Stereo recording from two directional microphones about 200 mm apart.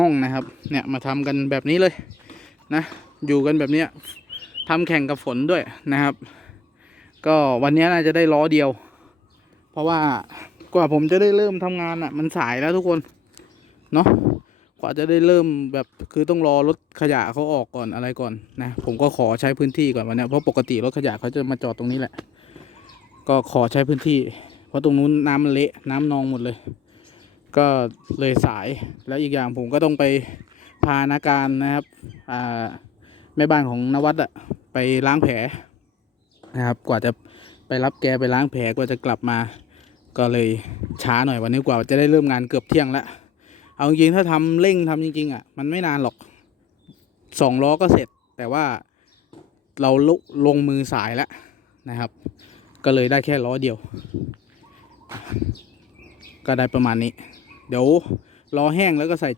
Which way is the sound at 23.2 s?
30° left (ahead or behind).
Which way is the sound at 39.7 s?
35° left (ahead or behind).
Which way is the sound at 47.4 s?
35° left (ahead or behind).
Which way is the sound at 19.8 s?
50° left (ahead or behind).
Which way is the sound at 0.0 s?
5° right (ahead or behind).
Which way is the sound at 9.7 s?
20° right (ahead or behind).